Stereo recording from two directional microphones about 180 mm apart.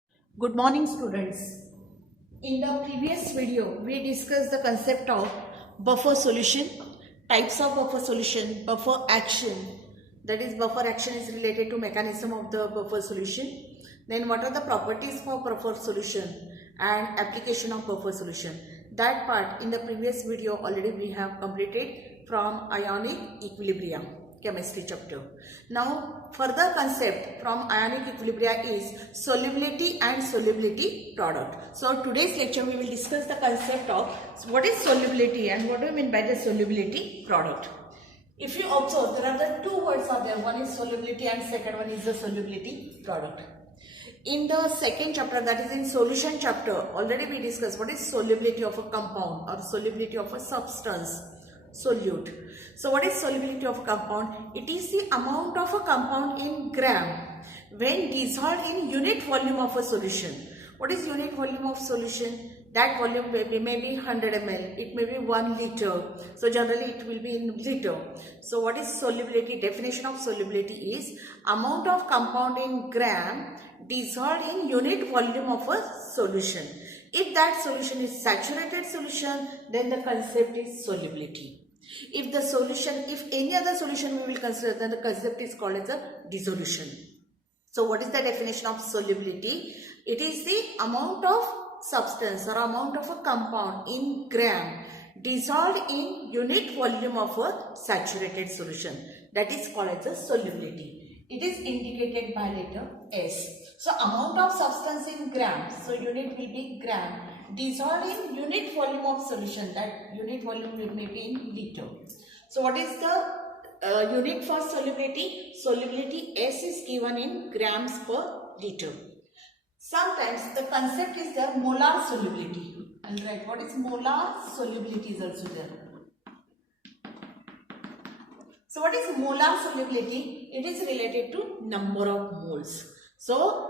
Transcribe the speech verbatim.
Good morning students. In the previous video we discussed the concept of buffer solution, types of buffer solution, buffer action, that is buffer action is related to mechanism of the buffer solution. Then what are the properties for buffer solution and application of buffer solution. That part in the previous video already we have completed from ionic equilibrium chemistry chapter. Now further concept from ionic equilibria is solubility and solubility product. So today's lecture we will discuss the concept of what is solubility and what do you mean by the solubility product. If you observe, there are the two words are there, one is solubility and second one is the solubility product. In the second chapter, that is in solution chapter, already we discussed what is solubility of a compound or solubility of a substance, solute. So what is solubility of a compound? It is the amount of a compound in gram when dissolved in unit volume of a solution. What is unit volume of solution? That volume may be maybe one hundred milliliters, it may be one liter. So generally it will be in liter. So what is solubility? Definition of solubility is amount of compound in gram dissolved in unit volume of a solution. If that solution is saturated solution, then the concept is solubility. If the solution, if any other solution we will consider, then the concept is called as a dissolution. So what is the definition of solubility? It is the amount of substance or amount of a compound in gram dissolved in unit volume of a saturated solution. That is called as a solubility. It is indicated by letter S. So amount of substance in grams, so unit will be gram, dissolved in unit volume of solution, that unit volume will may be in liter. So what is the uh, unit for solubility? Solubility S is given in grams per liter. Sometimes the concept is the molar solubility. I'll write what is molar solubility is also there. So what is molar solubility? It is related to number of moles. So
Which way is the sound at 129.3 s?
20° right (ahead or behind).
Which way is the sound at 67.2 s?
15° right (ahead or behind).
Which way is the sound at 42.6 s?
20° right (ahead or behind).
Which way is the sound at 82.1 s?
20° right (ahead or behind).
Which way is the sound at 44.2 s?
25° right (ahead or behind).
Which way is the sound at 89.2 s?
15° right (ahead or behind).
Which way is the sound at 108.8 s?
35° right (ahead or behind).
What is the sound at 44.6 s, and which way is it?
A woman's voice, 25° right (ahead or behind).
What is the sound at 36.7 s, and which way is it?
A woman's voice, 55° right (ahead or behind).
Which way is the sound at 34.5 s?
50° right (ahead or behind).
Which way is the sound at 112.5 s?
35° right (ahead or behind).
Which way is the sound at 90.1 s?
15° right (ahead or behind).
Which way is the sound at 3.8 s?
55° right (ahead or behind).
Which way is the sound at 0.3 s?
5° right (ahead or behind).